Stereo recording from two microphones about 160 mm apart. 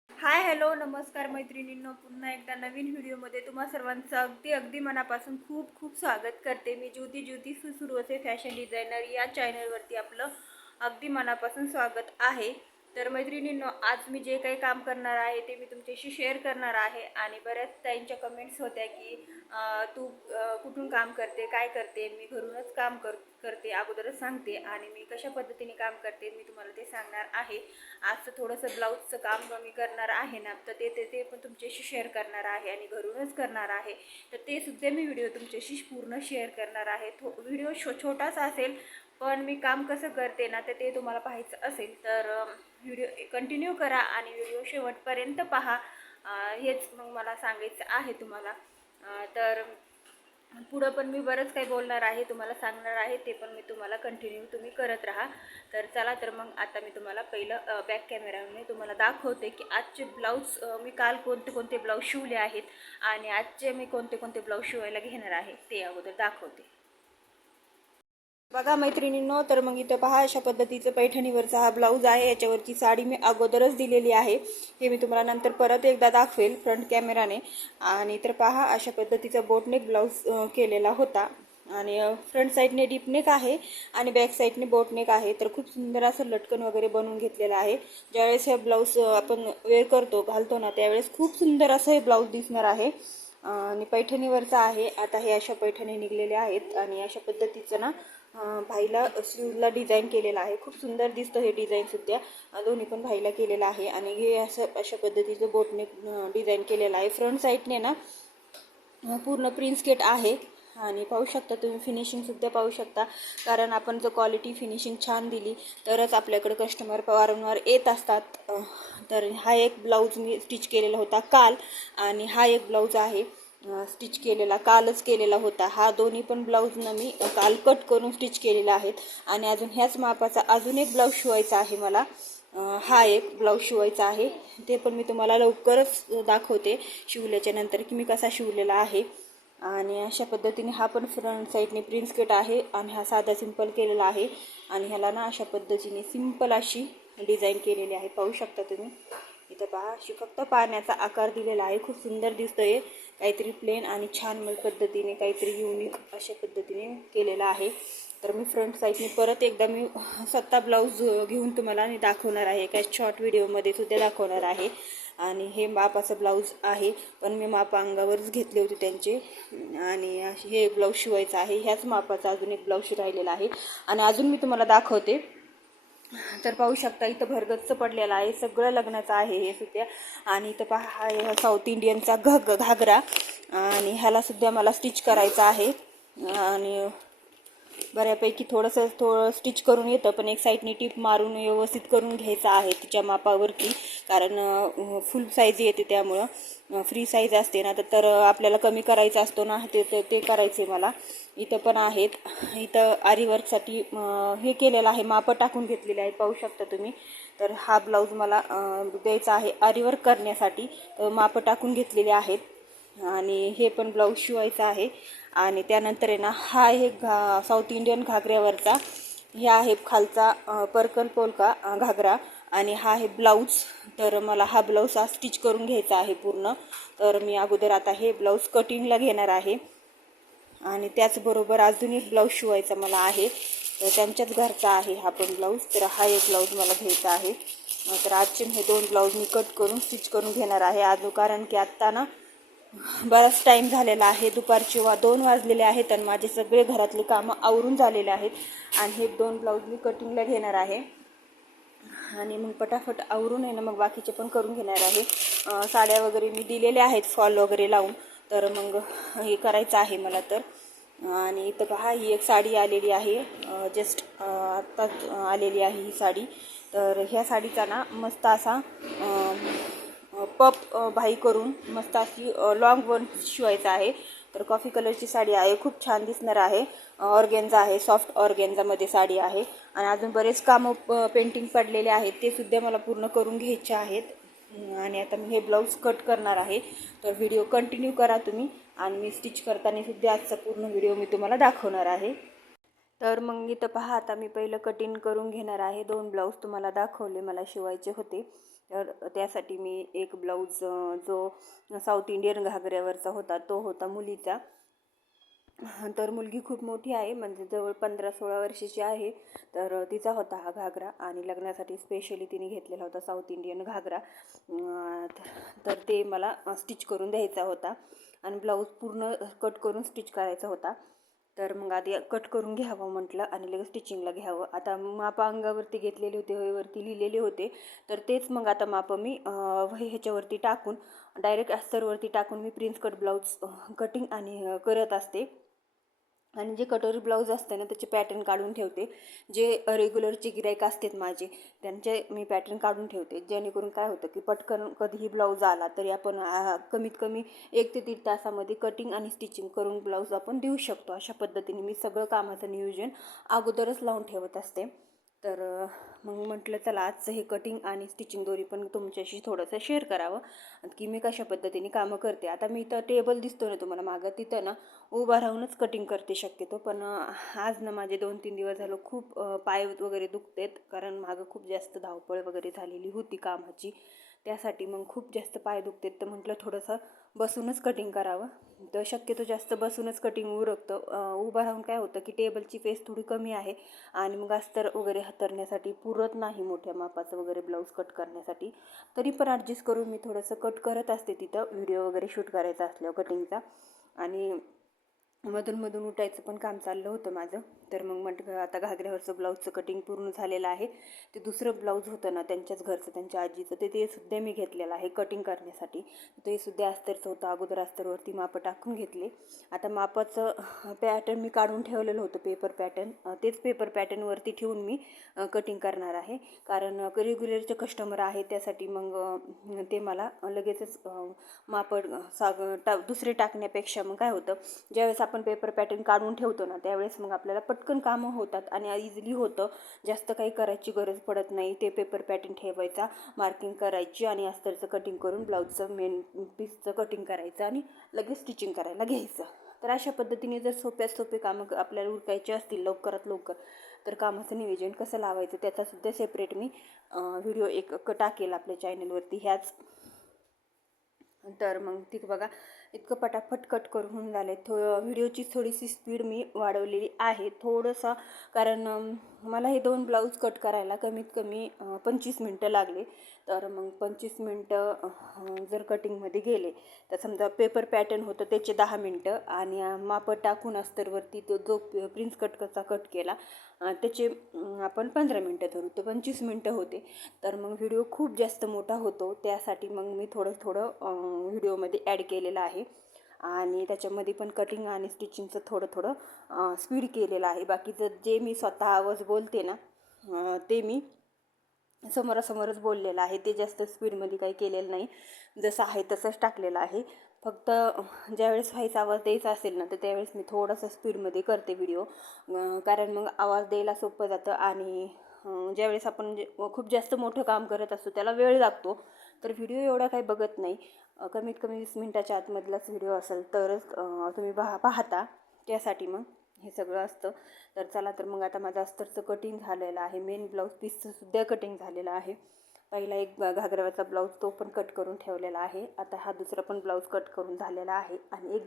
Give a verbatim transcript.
Hi hello नमस्कार मैत्रिणींनो, पुन्हा एकदा नवीन व्हिडिओमध्ये तुम्हा सर्वांचं अगदी अगदी मनापासून खूप खूप स्वागत करते. मी ज्योती ज्योती सुसुरुवसे फॅशन डिझायनर या चॅनलवरती आपलं अगदी मनापासून स्वागत आहे. तर मैत्रिणींनो, आज मी जे काही काम करणार आहे ते मी तुमच्याशी शेअर करणार आहे. आणि बऱ्याच ताईंच्या कमेंट्स होत्या की तू कुठून काम करते, काय करते. मी घरूनच काम कर करते अगोदरच सांगते. आणि मी कशा पद्धतीने काम करते मी तुम्हाला ते सांगणार आहे. आज थोडंसं ब्लाऊजचं काम मी करणार आहे ना, तर ते ते ते पण तुमच्याशी शेअर करणार आहे आणि घरूनच करणार आहे. तर ते सुद्धा मी व्हिडिओ तुमच्याशी पूर्ण शेअर करणार आहे. थो व्हिडिओ छो छोटासा असेल, पण मी काम कसं करते ना तर ते तुम्हाला पाहायचं असेल तर व्हिडिओ कंटिन्यू करा आणि व्हिडिओ शेवटपर्यंत पहा. हेच मग मला सांगायचं आहे तुम्हाला. तर पुढं पण मी बरंच काही बोलणार आहे, तुम्हाला सांगणार आहे, ते पण मी तुम्हाला कंटिन्यू तुम्ही करत राहा. तर चला, तर मग आता मी तुम्हाला पहिलं बॅक कॅमेराने तुम्हाला दाखवते की आजचे ब्लाऊज मी काल कोणते कोणते ब्लाऊज शिवले आहेत आणि आजचे मी कोणते कोणते ब्लाऊज शिवायला घेणार आहे ते अगोदर दाखवते. बघा मैत्रिणींनो, तर मग इथं पहा, अशा पद्धतीचं पैठणीवरचा हा ब्लाऊज आहे. याच्यावरची साडी मी अगोदरच दिलेली आहे, हे मी तुम्हाला नंतर परत एकदा दाखवेल फ्रंट कॅमेराने. आणि तर पहा, अशा पद्धतीचा बोटनेक ब्लाऊज केलेला होता आणि फ्रंट साईडने डीपनेक आहे आणि बॅक साईडने बोटनेक आहे. तर खूप सुंदर असं लटकन वगैरे बनवून घेतलेलं आहे. ज्यावेळेस हे ब्लाऊज आपण वेअर करतो घालतो ना, त्यावेळेस खूप सुंदर असं हे ब्लाऊज दिसणार आहे आणि पैठणीवरचा आहे. आता हे अशा पैठणी निघलेले आहेत आणि अशा पद्धतीचं ना भाईला स्लीवला डिझाईन केलेलं आहे. खूप सुंदर दिसतं हे डिझाईनसुद्धा, दोन्ही पण भाईला केलेलं आहे. आणि हे असं अशा पद्धतीचं बोटने डिझाईन केलेलं आहे. फ्रंट साईडने ना पूर्ण प्रिन्स केट आहे आणि पाहू शकता तुम्ही, फिनिशिंगसुद्धा पाहू शकता. कारण आपण जर क्वालिटी फिनिशिंग छान दिली तरच आपल्याकडे कस्टमर वारंवार येत असतात. तर हा एक ब्लाऊज मी स्टिच केलेला होता काल आणि हा एक ब्लाऊज आहे स्टिच केलेला, कालच केलेला होता. हा दोन्ही पण ब्लाऊजनं मी काल कट करून स्टिच केलेला आहेत. आणि अजून ह्याच मापाचा अजून एक ब्लाऊज शिवायचा आहे मला. हा एक ब्लाऊज शिवायचा आहे, ते पण मी तुम्हाला लवकरच दाखवते शिवल्याच्या नंतर की मी कसा शिवलेला आहे. आणि अशा पद्धतीने हा पण फ्रंट साईडने प्रिन्स कट आहे आणि हा साधा सिंपल केलेला आहे. आणि ह्याला ना अशा पद्धतीने सिंपल अशी डिझाईन केलेली आहे, पाहू शकता तुम्ही. इथं पहा, अशी फक्त पाण्याचा आकार दिलेला आहे. खूप सुंदर दिसतं हे, काहीतरी प्लेन आणि छान पद्धतीने काहीतरी युनिक अशा पद्धतीने केलेलं आहे. तर मी फ्रंट साईडने परत एकदा मी स्वतः ब्लाऊज घेऊन तुम्हाला मी दाखवणार आहे, काय शॉर्ट व्हिडिओमध्ये सुद्धा दाखवणार आहे. आणि हे मापाचं ब्लाऊज आहे, पण मी माप अंगावरच घेतले होते त्यांचे. आणि हे ब्लाऊज शिवायचं आहे, ह्याच मापाचा अजून एक ब्लाऊज राहिलेला आहे. आणि अजून मी तुम्हाला दाखवते. तर पाहू शकता इथं भरगच्च पडलेला आहे, सगळं लग्नाचं आहे हे सुद्धा. आणि इथं पहा, हा साऊथ इंडियनचा घग घागरा आणि ह्याला सुद्धा मला स्टिच करायचा आहे. आणि बऱ्यापैकी थोडंसं थोडं स्टिच करून येतं, पण एक साईडनी टीप मारून व्यवस्थित करून घ्यायचं आहे तिच्या मापावरती. कारण फुल साईज येते, त्यामुळं फ्री साईज असते ना तर आपल्याला कमी करायचं असतो ना, ते ते करायचे मला. इथं पण आहेत, इथं आरीवर्कसाठी हे केलेलं आहे, मापं टाकून घेतलेले आहे, पाहू शकता तुम्ही. तर हा ब्लाऊज मला द्यायचा आहे आरीवर्क करण्यासाठी, तर मापं टाकून घेतलेले आहेत. आणि हे पण ब्लाऊज शिवायचं आहे. आणि त्यानंतर आहे ना, हा आहे घा साऊथ इंडियन घागऱ्यावरचा, हे आहे खालचा पर्कल पोलका घागरा आणि हा आहे ब्लाऊज. तर मला हा ब्लाऊज हा स्टिच करून घ्यायचा आहे पूर्ण. तर मी अगोदर आता हे ब्लाऊज कटिंगला घेणार आहे. आणि त्याचबरोबर अजून एक ब्लाऊज शिवायचा मला आहे, तर त्यांच्याच घरचा आहे हा पण ब्लाऊज. तर हा एक ब्लाऊज मला घ्यायचा आहे. तर आजचे हे दोन ब्लाऊज मी कट करून स्टिच करून घेणार आहे अजून, कारण की आत्ता ना बराच टाईम झालेला आहे, दुपारचे वा दोन वाजलेले आहेत आणि माझे सगळे घरातले कामं आवरून झालेले आहेत. आणि हे दोन ब्लाऊज मी कटिंगला घेणार आहे आणि मग पटापट आवरून आहे ना मग बाकीचे पण करून घेणार आहे. साड्या वगैरे मी दिलेल्या आहेत फॉल वगैरे लावून, तर मग हे करायचं आहे मला. तर आणि इथं पहा, ही एक साडी आलेली आहे, जस्ट आत्ताच आलेली आहे ही साडी. तर ह्या साडीचा ना मस्त असा पप भाई करून मस्त अशी लॉंग वन शिवायचा आहे। तर कॉफी कलरची साडी आहे, खूप छान दिसणार आहे। ऑर्गेन्झा आहे, सॉफ्ट ऑर्गेन्झामध्ये साडी आहे आणि अजून बरेच कामं पेंटिंग पडलेले आहेत ते सुद्धा मला पूर्ण करून घ्यायचे आहेत आणि आता मी हे ब्लाऊज कट करणार आहे। तर व्हिडिओ कंटिन्यू करा तुम्ही आणि मी स्टिच करताना सुद्धा आजचा पूर्ण व्हिडिओ मी तुम्हाला दाखवणार आहे। तर मग इथं पहा, आता मी पहिलं कटिंग करून घेणार आहे। दोन ब्लाऊज तुम्हाला दाखवले मला शिवायचे होते, तर त्यासाठी मी एक ब्लाऊज जो साऊथ इंडियन घागऱ्यावरचा होता तो होता मुलीचा। तर मुलगी खूप मोठी आहे, म्हणजे जवळ पंधरा सोळा वर्षाची आहे। तर तिचा होता हा घागरा आणि लग्नासाठी स्पेशली तिने घेतलेला होता साऊथ इंडियन घागरा। तर ते मला स्टिच करून द्यायचा होता आणि ब्लाऊज पूर्ण कट करून स्टिच करायचा होता। तर मग आधी कट करून घ्यावं म्हटलं आणि लगेच स्टिचिंगला घ्यावं। आता माप अंगावरती घेतलेले होते, वहीवरती लिहिलेले होते, तर तेच मग आता माप मी वही ह्याच्यावरती टाकून डायरेक्ट अस्तरवरती टाकून मी प्रिन्स कट ब्लाऊज कटिंग आणि करत असते। आणि जे कटोरी ब्लाऊज असते ना त्याचे पॅटर्न काढून ठेवते। जे रेग्युलरचे गिराईक असतात माझे त्यांचे मी पॅटर्न काढून ठेवते, जेणेकरून काय होतं की पटकन कधीही ब्लाऊज आला तरी आपण कमीत कमी एक ते दीड तासामध्ये कटिंग आणि स्टिचिंग करून ब्लाऊज आपण देऊ शकतो। अशा पद्धतीने मी सगळं कामाचं नियोजन अगोदरच लावून ठेवत असते। तर मग म्हटलं चला आजचं हे कटिंग आणि स्टिचिंग दोरी पण तुमच्याशी थोडंसं शेअर करावं की मी कशा पद्धतीने कामं करते। आता मी इथं टेबल दिसतो ना तुम्हाला मागं, तिथं ना उभा राहूनच कटिंग करते शक्यतो, पण आज ना माझे दोन तीन दिवस झालं खूप पाय वगैरे दुखतेत, कारण मागं खूप जास्त धावपळ वगैरे झालेली होती कामाची, त्यासाठी मग खूप जास्त पाय दुखतेत। तर म्हटलं थोडंसं बसूनच कटिंग करावं, तर शक्यतो जास्त बसूनच कटिंग उरकतं। उभं राहून काय होतं की टेबलची फेस थोडी कमी आहे आणि मग अस्तर वगैरे हातरण्यासाठी पुरत नाही मोठ्या मापाचं वगैरे ब्लाऊज कट करण्यासाठी, तरी पण ॲडजस्ट करून मी थोडंसं कट करत असते तिथं व्हिडिओ वगैरे शूट करायचा असल्यावर कटिंगचा, आणि मधून मधून उठायचं पण काम चाललं होतं माझं। तर मग म्हटलं आता घागऱ्यावरचं ब्लाऊजचं कटिंग पूर्ण झालेलं आहे। ते दुसरं ब्लाऊज होतं ना त्यांच्याच घरचं, त्यांच्या आजीचं, ते ते सुद्धा मी घेतलेलं आहे कटिंग करण्यासाठी। ते सुद्धा अस्तरचं होतं, अगोदर अस्तरवरती मापं टाकून घेतले। आता मापाचं पॅटर्न मी काढून ठेवलेलं होतं, पेपर पॅटर्न, तेच पेपर पॅटर्नवरती ठेवून मी कटिंग करणार आहे, कारण रेग्युलरचे कस्टमर आहे त्यासाठी मग ते मला लगेचच मापं साग टा दुसरे टाकण्यापेक्षा मग काय होतं, ज्यावेळेस आपण पेपर पॅटर्न काढून ठेवतो ना त्यावेळेस मग आपल्याला पटकन कामं होतात आणि इझिली होतं, जास्त काही करायची गरज पडत नाही। ते पेपर पॅटर्न ठेवायचा, मार्किंग करायची आणि अस्तरचं कटिंग करून ब्लाऊजचं मेन पीसचं कटिंग करायचं आणि लगेच स्टिचिंग करायला घ्यायचं। तर अशा पद्धतीने जर सोप्यात सोपे कामं आपल्याला उरकायचे असतील लवकरात लवकर, तर कामाचं नियोजन कसं लावायचं त्याचासुद्धा सेपरेट मी व्हिडिओ एक टाकेल आपल्या चॅनलवरती ह्याच। तर मग ती बघा इतकं पटापट कट करून होऊन झालं आहे। थो व्हिडिओची थोडीशी स्पीड मी वाढवलेली आहे थोडंसं, कारण मला हे दोन ब्लाऊज कट करायला कमीत कमी पंचवीस मिनटं लागले। तर मग पंचवीस मिनटं जर कटिंगमध्ये गेले तर समजा पेपर पॅटर्न होतं त्याचे दहा मिनटं आणि मापं टाकून अस्तरवरती तो जो प्रिन्स कट कसा कट केला त्याचे आपण पंधरा मिनटं धरू, तर पंचवीस मिनटं होते। तर मग व्हिडिओ खूप जास्त मोठा होतो, त्यासाठी मग मी थोडं थोडं व्हिडिओमध्ये ॲड केलेलं आहे आणि त्याच्यामध्ये पण कटिंग आणि स्टिचिंगचं थोडं थोडं स्पीड केलेलं आहे। बाकीचं जे मी स्वतः आवाज बोलते ना ते मी समोरासमोरच बोललेलं आहे, ते जास्त स्पीडमध्ये काही केलेलं नाही, जसं आहे तसंच टाकलेलं आहे। फक्त ज्यावेळेस व्हायचा आवाज द्यायचा असेल ना तर त्यावेळेस मी थोडासा स्पीडमध्ये करते व्हिडिओ, कारण मग आवाज द्यायला सोपं जातं आणि ज्यावेळेस आपण जे खूप जास्त मोठं काम करत असतो त्याला वेळ लागतो, तर व्हिडिओ एवढा काही बघत नाही। कमीत कमी वीस मिनटाच्या आतमधलाच व्हिडिओ असेल तरच तुम्ही पहा पाहता, त्यासाठी मग हे सगळं असतं। तर चला, तर मग आता माझं अस्तरचं कटिंग झालेलं आहे, मेन ब्लाऊज पीसचं सुद्धा कटिंग झालेलं आहे। पहिला एक घागऱ्यावरचा ब्लाऊज तो पण कट करून ठेवलेला आहे, आता हा दुसरा पण ब्लाऊज कट करून झालेला आहे आणि एक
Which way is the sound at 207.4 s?
20° right (ahead or behind).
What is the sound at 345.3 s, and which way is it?
A woman's voice, 15° right (ahead or behind).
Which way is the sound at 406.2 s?
25° right (ahead or behind).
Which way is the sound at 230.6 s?
45° right (ahead or behind).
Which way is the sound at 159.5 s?
55° right (ahead or behind).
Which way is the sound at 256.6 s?
40° right (ahead or behind).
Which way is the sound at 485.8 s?
30° right (ahead or behind).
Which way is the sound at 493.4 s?
40° right (ahead or behind).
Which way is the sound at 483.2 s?
30° right (ahead or behind).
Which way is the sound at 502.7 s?
30° right (ahead or behind).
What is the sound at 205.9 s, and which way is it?
Speech, 10° right (ahead or behind).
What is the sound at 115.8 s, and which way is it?
Speech, 45° right (ahead or behind).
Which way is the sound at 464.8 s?
30° right (ahead or behind).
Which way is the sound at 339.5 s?
15° right (ahead or behind).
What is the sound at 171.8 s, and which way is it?
A woman's voice, 30° right (ahead or behind).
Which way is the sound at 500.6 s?
40° right (ahead or behind).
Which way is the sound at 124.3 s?
30° right (ahead or behind).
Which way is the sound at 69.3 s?
45° right (ahead or behind).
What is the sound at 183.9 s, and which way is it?
A woman's voice, 40° right (ahead or behind).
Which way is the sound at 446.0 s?
40° right (ahead or behind).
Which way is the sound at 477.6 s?
10° right (ahead or behind).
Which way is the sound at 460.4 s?
45° right (ahead or behind).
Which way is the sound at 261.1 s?
55° right (ahead or behind).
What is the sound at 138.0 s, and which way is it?
Speech, 55° right (ahead or behind).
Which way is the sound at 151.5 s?
35° right (ahead or behind).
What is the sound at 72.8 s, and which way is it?
A woman's voice, 40° right (ahead or behind).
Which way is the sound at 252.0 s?
10° right (ahead or behind).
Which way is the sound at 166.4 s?
70° right (ahead or behind).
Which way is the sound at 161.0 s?
70° right (ahead or behind).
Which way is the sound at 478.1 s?
40° right (ahead or behind).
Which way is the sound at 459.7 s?
20° right (ahead or behind).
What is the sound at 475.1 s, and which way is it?
Speech, 45° right (ahead or behind).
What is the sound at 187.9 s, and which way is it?
A woman's voice, 25° right (ahead or behind).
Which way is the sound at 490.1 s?
40° right (ahead or behind).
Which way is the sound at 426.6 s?
15° right (ahead or behind).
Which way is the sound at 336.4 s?
Centre (ahead or behind).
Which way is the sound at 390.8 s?
10° right (ahead or behind).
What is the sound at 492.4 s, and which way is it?
A woman's voice, 25° right (ahead or behind).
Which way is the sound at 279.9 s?
Centre (ahead or behind).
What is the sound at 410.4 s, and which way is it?
Speech, 25° right (ahead or behind).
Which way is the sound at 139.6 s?
30° right (ahead or behind).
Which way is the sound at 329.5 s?
Centre (ahead or behind).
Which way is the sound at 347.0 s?
15° right (ahead or behind).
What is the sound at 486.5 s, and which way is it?
A woman's voice, 40° right (ahead or behind).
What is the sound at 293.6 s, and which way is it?
A woman's voice, centre (ahead or behind).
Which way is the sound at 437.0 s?
55° right (ahead or behind).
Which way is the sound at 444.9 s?
40° right (ahead or behind).